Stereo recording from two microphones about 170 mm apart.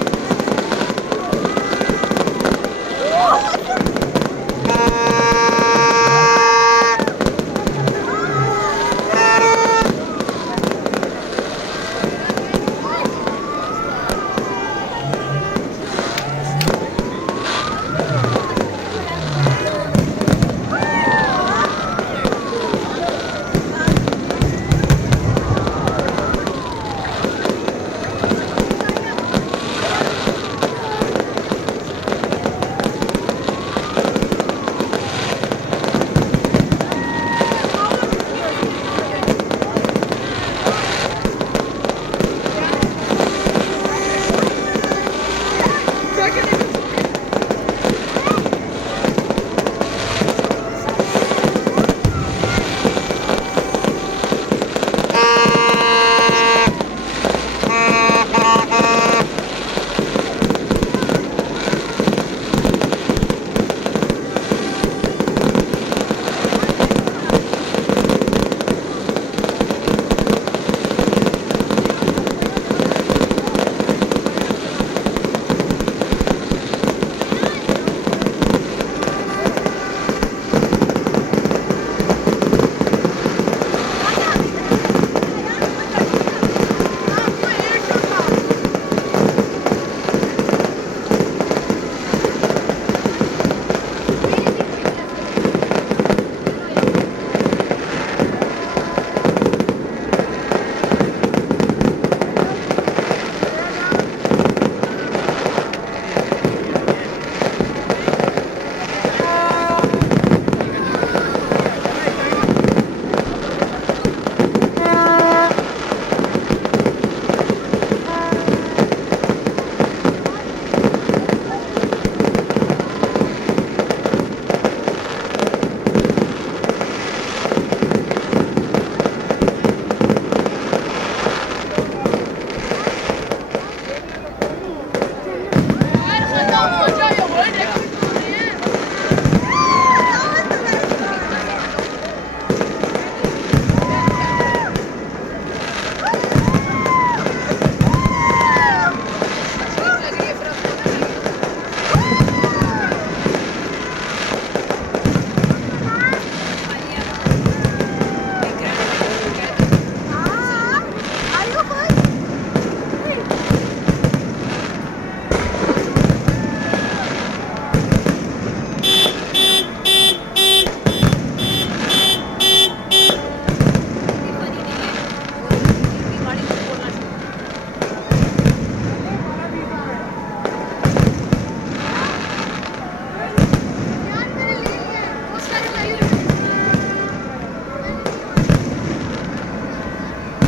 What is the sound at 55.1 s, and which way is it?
Music, 55° right (ahead or behind).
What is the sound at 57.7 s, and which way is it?
Music, 50° right (ahead or behind).